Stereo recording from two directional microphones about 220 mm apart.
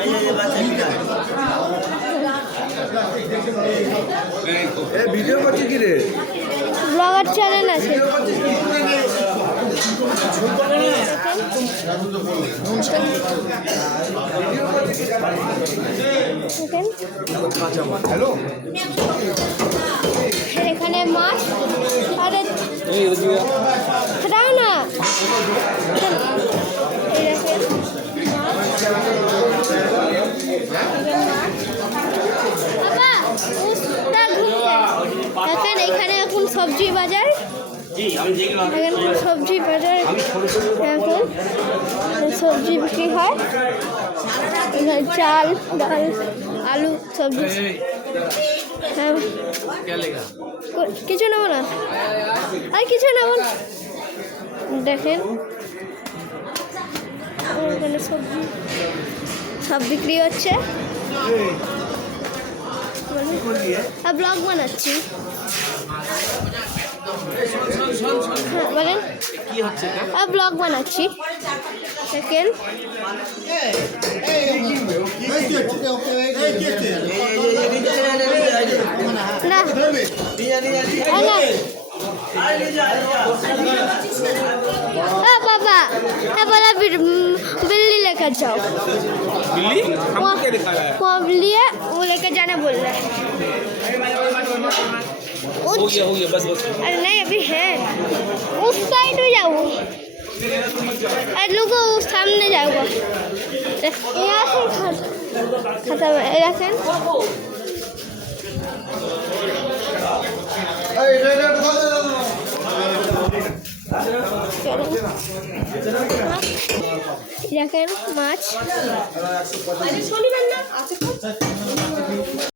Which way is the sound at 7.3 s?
25° left (ahead or behind).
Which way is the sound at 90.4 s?
25° left (ahead or behind).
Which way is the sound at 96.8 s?
5° left (ahead or behind).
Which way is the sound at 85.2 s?
30° left (ahead or behind).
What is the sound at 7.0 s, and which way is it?
Speech, centre (ahead or behind).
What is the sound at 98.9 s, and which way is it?
A child's voice, 5° right (ahead or behind).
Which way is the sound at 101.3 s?
5° left (ahead or behind).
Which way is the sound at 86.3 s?
50° left (ahead or behind).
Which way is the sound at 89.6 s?
5° right (ahead or behind).